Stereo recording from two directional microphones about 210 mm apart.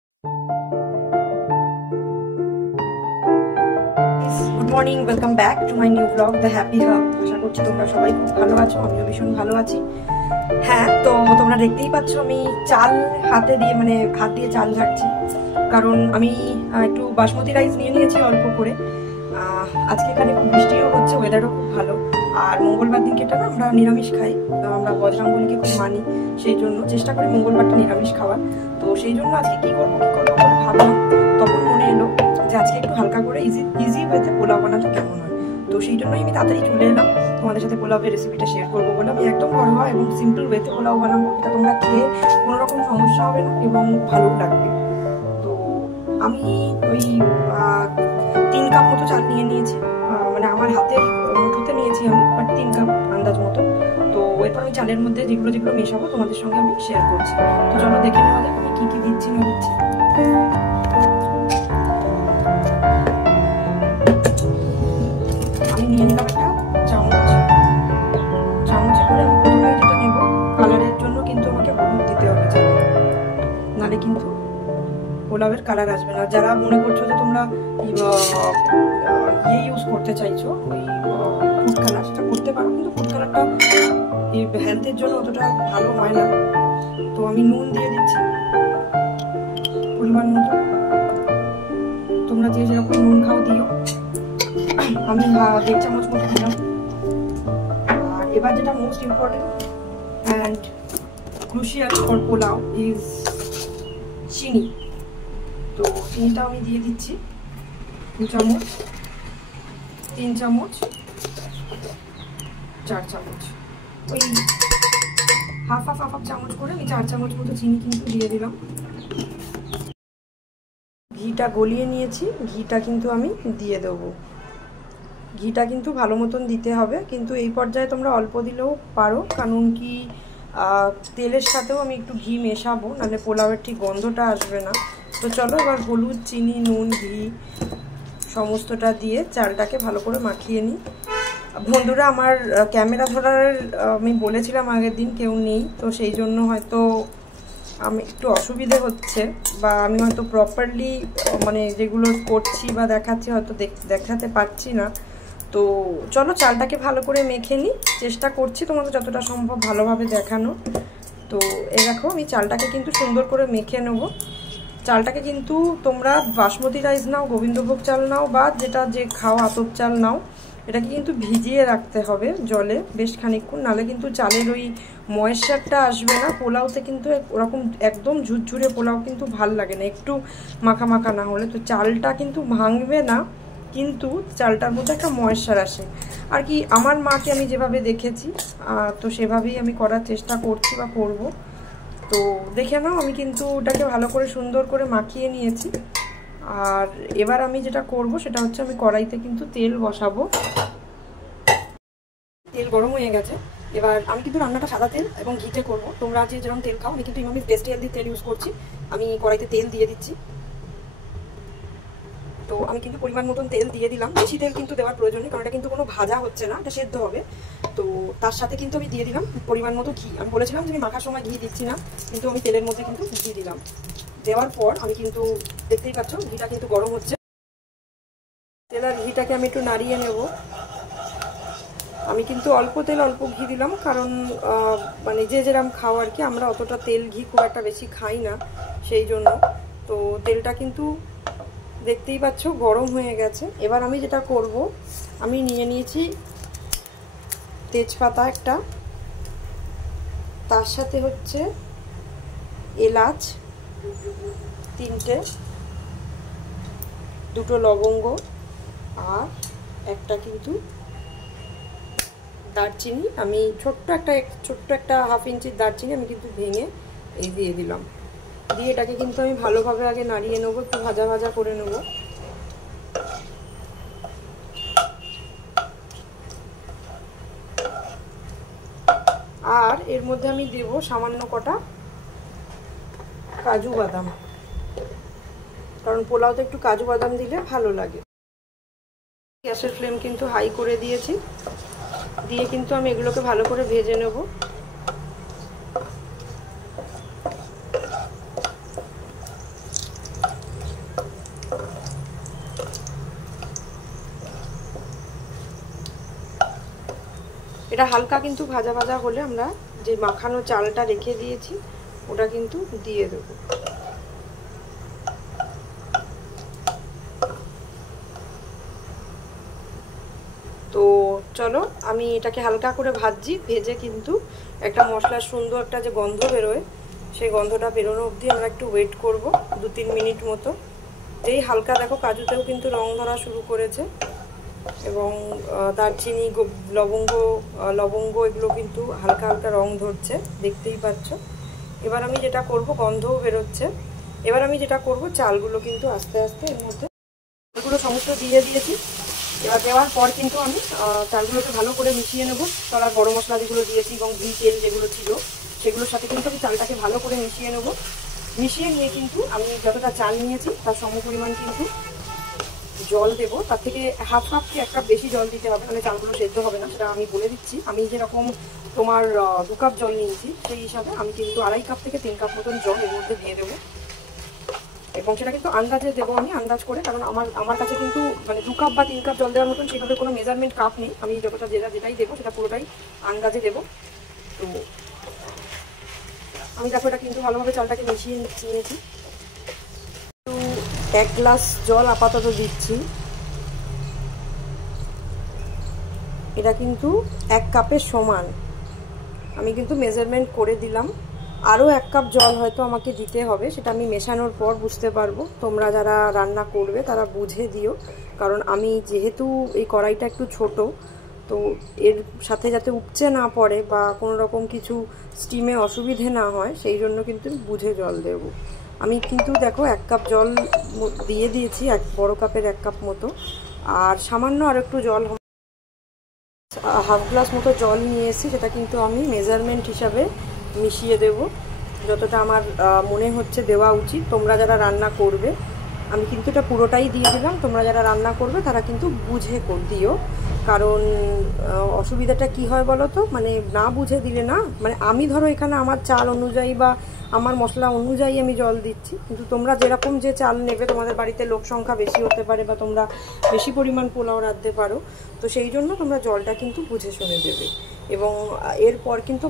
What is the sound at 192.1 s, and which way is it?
Speech, 10° left (ahead or behind).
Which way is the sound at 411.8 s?
20° left (ahead or behind).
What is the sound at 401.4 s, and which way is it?
Speech, 25° left (ahead or behind).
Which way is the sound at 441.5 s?
20° left (ahead or behind).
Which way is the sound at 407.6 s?
10° left (ahead or behind).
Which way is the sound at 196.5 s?
10° left (ahead or behind).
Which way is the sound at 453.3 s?
25° left (ahead or behind).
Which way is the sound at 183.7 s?
10° left (ahead or behind).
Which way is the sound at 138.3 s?
15° left (ahead or behind).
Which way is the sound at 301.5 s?
40° right (ahead or behind).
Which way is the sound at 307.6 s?
5° left (ahead or behind).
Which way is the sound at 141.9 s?
10° left (ahead or behind).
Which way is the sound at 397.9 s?
25° left (ahead or behind).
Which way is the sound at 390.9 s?
25° left (ahead or behind).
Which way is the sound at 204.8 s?
20° left (ahead or behind).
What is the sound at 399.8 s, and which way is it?
Speech, 20° left (ahead or behind).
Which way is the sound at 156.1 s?
10° left (ahead or behind).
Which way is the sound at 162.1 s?
5° left (ahead or behind).